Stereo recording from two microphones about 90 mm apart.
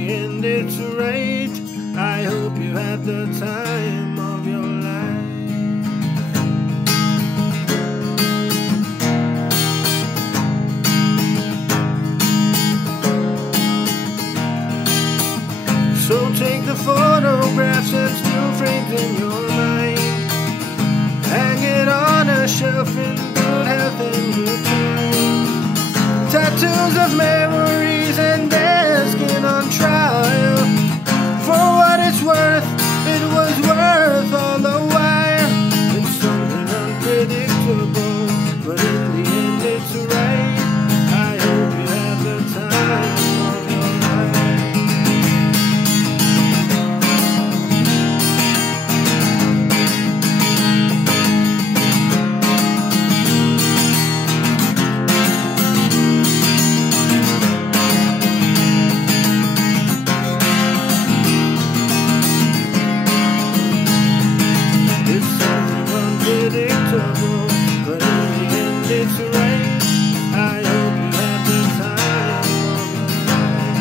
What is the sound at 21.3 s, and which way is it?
Music, 35° right (ahead or behind).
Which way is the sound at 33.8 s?
40° right (ahead or behind).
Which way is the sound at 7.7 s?
35° left (ahead or behind).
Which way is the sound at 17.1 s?
40° right (ahead or behind).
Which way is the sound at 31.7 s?
35° right (ahead or behind).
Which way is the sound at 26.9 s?
40° right (ahead or behind).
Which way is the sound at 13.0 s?
35° left (ahead or behind).